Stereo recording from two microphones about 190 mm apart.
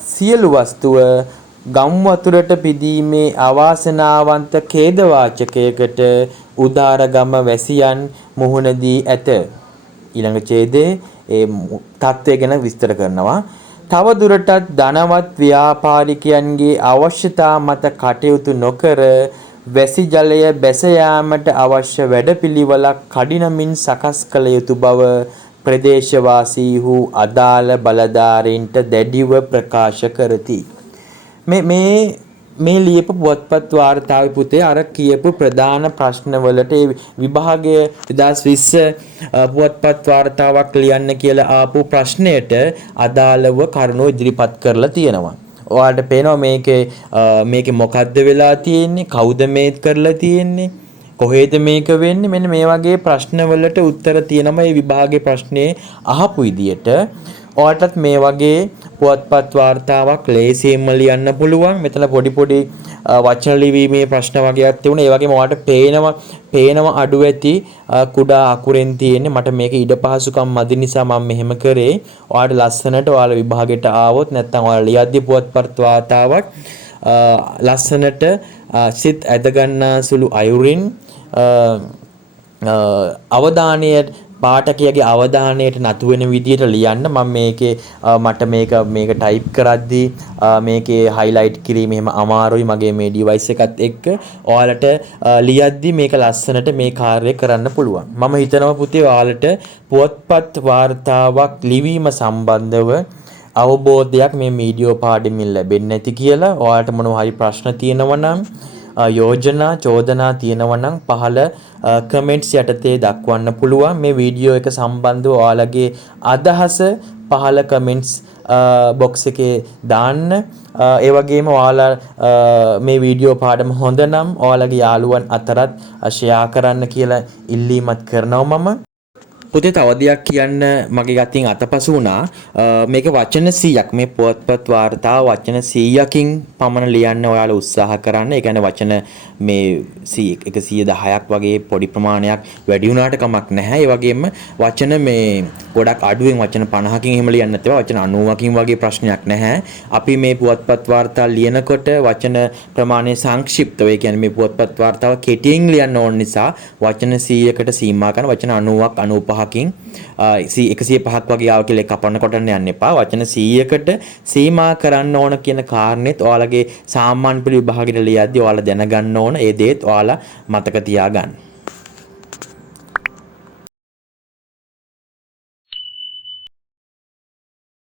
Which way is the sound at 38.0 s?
50° right (ahead or behind).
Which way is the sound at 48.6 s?
25° right (ahead or behind).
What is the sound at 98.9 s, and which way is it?
Speech, 45° right (ahead or behind).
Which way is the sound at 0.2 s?
20° right (ahead or behind).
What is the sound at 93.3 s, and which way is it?
Speech, 40° right (ahead or behind).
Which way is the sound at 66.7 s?
30° right (ahead or behind).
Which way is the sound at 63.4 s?
45° right (ahead or behind).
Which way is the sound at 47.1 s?
45° right (ahead or behind).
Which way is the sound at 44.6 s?
30° right (ahead or behind).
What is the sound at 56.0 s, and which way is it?
Speech, 30° right (ahead or behind).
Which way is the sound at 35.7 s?
25° right (ahead or behind).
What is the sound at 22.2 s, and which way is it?
A man's voice, 20° right (ahead or behind).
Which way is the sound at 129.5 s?
55° right (ahead or behind).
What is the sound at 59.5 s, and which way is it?
A man's voice, 45° right (ahead or behind).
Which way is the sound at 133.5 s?
45° right (ahead or behind).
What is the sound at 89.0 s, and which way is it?
Speech, 25° right (ahead or behind).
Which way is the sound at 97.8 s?
15° right (ahead or behind).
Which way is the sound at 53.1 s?
40° right (ahead or behind).